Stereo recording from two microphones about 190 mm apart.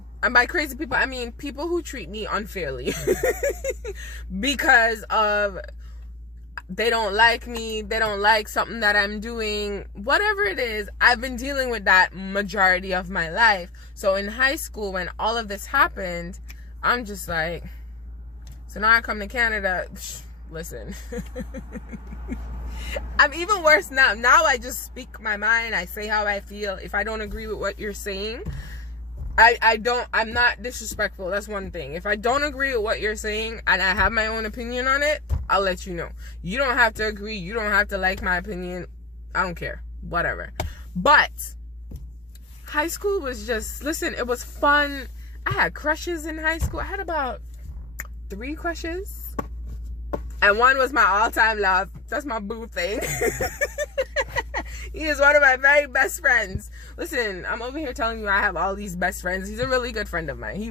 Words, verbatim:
And by crazy people, I mean people who treat me unfairly because of they don't like me, they don't like something that I'm doing, whatever it is. I've been dealing with that majority of my life. So in high school, when all of this happened, I'm just like, so now I come to Canada. Listen, I'm even worse now. Now I just speak my mind. I say how I feel. If I don't agree with what you're saying, I, I don't, I'm not disrespectful. That's one thing. If I don't agree with what you're saying and I have my own opinion on it, I'll let you know. You don't have to agree. You don't have to like my opinion. I don't care. Whatever. But high school was just, listen, it was fun. I had crushes in high school. I had about three crushes. And one was my all-time love. That's my boo thing. He is one of my very best friends. Listen, I'm over here telling you I have all these best friends. He's a really good friend of mine. He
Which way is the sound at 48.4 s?
15° left (ahead or behind).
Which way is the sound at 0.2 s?
20° left (ahead or behind).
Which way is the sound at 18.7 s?
20° left (ahead or behind).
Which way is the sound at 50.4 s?
15° left (ahead or behind).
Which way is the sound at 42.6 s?
20° left (ahead or behind).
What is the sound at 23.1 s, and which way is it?
A man's voice, 20° left (ahead or behind).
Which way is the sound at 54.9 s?
15° left (ahead or behind).